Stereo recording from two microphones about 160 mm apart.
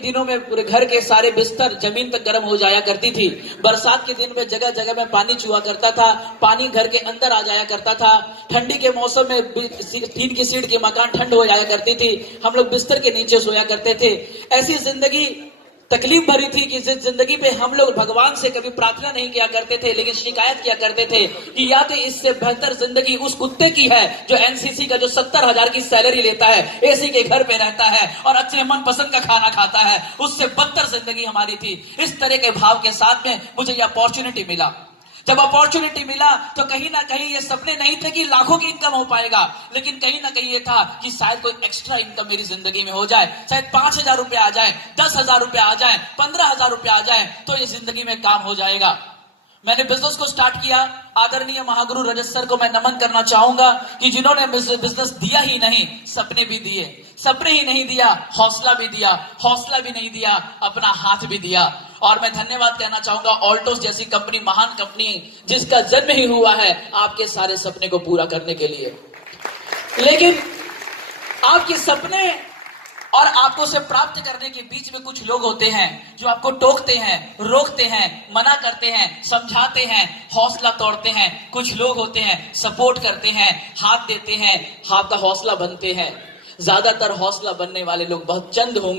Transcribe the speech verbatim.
दिनों में पूरे घर के सारे बिस्तर जमीन तक गर्म हो जाया करती थी। बरसात के दिन में जगह जगह में पानी चुआ करता था, पानी घर के अंदर आ जाया करता था। ठंडी के मौसम में टीन की सीट के मकान ठंड हो जाया करती थी, हम लोग बिस्तर के नीचे सोया करते थे। ऐसी जिंदगी तकलीफ भरी थी कि जिंदगी पे हम लोग भगवान से कभी प्रार्थना नहीं किया करते थे, लेकिन शिकायत किया करते थे कि या तो इससे बेहतर जिंदगी उस कुत्ते की है जो एनसीसी का जो सत्तर हजार की सैलरी लेता है, एसी के घर पे रहता है और अच्छे मनपसंद का खाना खाता है, उससे बदतर जिंदगी हमारी थी। इस तरह के भाव के साथ में मुझे यह अपॉर्चुनिटी मिला। जब अपॉर्चुनिटी मिला तो कहीं ना कहीं ये सपने नहीं थे कि लाखों की इनकम हो पाएगा, लेकिन कहीं ना कहीं ये था कि शायद कोई एक्स्ट्रा इनकम मेरी जिंदगी में हो जाए, शायद पांच हजार रुपया आ जाए, दस हजार रुपया आ जाए, पंद्रह हजार रुपया आ जाए तो ये जिंदगी में काम हो जाएगा। मैंने बिजनेस को स्टार्ट किया। आदरणीय महागुरु रजत सर को मैं नमन करना चाहूंगा कि जिन्होंने बिजनेस दिया ही नहीं, सपने भी दिए, सपने ही नहीं दिया, हौसला भी दिया, हौसला भी नहीं दिया, अपना हाथ भी दिया। और मैं धन्यवाद कहना चाहूंगा ऑल्टोस जैसी कंपनी, महान कंपनी जिसका जन्म ही हुआ है आपके सारे सपने को पूरा करने के लिए। लेकिन आपके सपने और आपको उसे प्राप्त करने के बीच में कुछ लोग होते हैं जो आपको टोकते हैं, रोकते हैं, मना करते हैं, समझाते हैं, हौसला तोड़ते हैं। कुछ लोग होते हैं सपोर्ट करते हैं, हाथ देते हैं, आपका हौसला बनते हैं। ज्यादातर हौसला बनने वाले लोग बहुत चंद होंगे।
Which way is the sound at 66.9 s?
35° left (ahead or behind).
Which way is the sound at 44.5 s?
35° left (ahead or behind).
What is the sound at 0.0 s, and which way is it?
A man's voice, 35° left (ahead or behind).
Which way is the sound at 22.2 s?
35° left (ahead or behind).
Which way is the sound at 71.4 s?
35° left (ahead or behind).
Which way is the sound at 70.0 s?
35° left (ahead or behind).